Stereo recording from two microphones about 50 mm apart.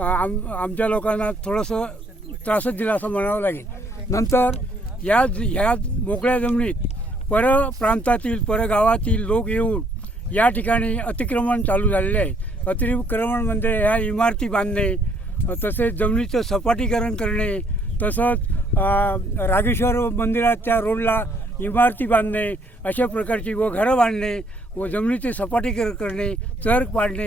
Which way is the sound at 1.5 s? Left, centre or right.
Centre.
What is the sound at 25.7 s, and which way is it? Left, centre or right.
Speech, centre.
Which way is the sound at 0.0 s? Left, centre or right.
Left.